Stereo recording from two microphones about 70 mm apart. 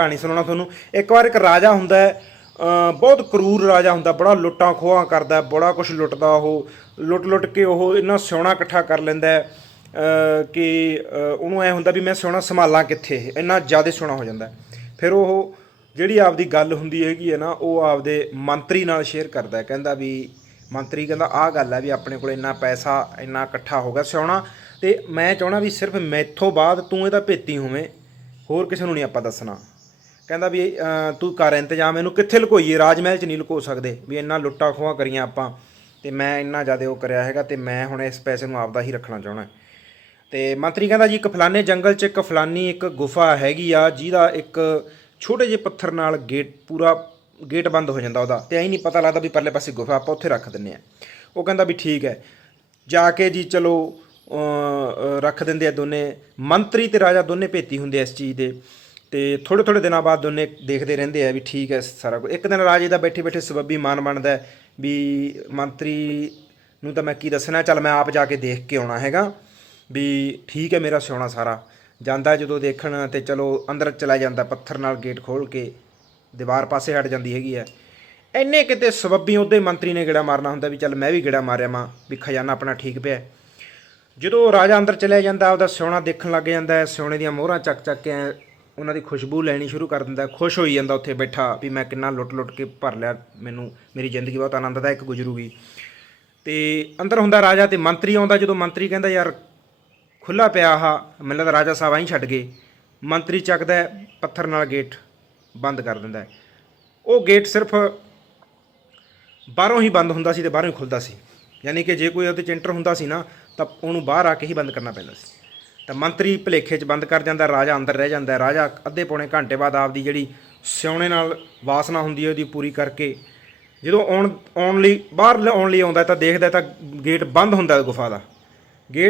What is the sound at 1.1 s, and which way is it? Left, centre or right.
A man's voice, left.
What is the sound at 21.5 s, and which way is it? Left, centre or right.
Speech, left.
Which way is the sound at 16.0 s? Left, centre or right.
Left.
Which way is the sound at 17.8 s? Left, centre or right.
Left.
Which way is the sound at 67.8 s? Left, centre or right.
Left.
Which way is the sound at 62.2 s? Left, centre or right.
Left.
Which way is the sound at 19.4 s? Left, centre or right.
Centre.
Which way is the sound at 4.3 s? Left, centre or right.
Left.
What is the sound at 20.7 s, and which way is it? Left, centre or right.
A man's voice, left.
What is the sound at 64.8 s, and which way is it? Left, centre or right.
Speech, left.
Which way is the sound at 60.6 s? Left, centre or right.
Centre.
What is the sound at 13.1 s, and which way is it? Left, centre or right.
Speech, left.